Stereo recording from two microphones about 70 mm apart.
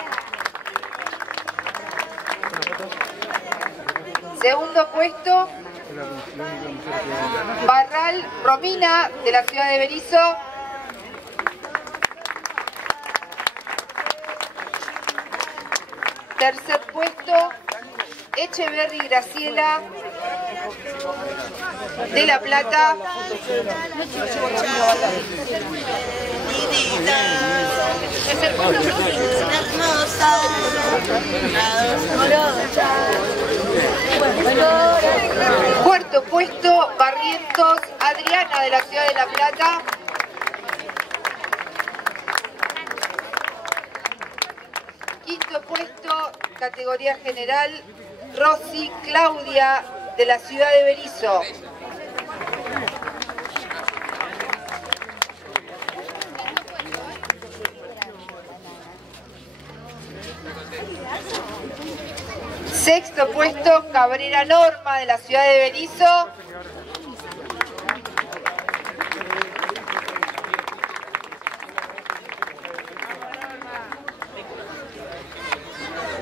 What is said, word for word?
Segundo puesto, Barral Romina, de la ciudad de Berisso. Tercer puesto, Echeverry Graciela, de La Plata. Cuarto puesto, Barrientos Adriana, de la ciudad de La Plata. Quinto puesto, categoría general, Rosy Claudia, de la ciudad de Berisso. Sexto puesto, Cabrera Norma, de la ciudad de Berisso.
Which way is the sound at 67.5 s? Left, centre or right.
Centre.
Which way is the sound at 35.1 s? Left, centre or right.
Centre.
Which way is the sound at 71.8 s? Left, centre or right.
Right.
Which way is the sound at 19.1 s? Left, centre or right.
Centre.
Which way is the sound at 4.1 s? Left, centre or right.
Centre.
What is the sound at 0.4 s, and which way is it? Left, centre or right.
Applause, left.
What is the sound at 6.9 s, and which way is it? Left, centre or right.
Speech, right.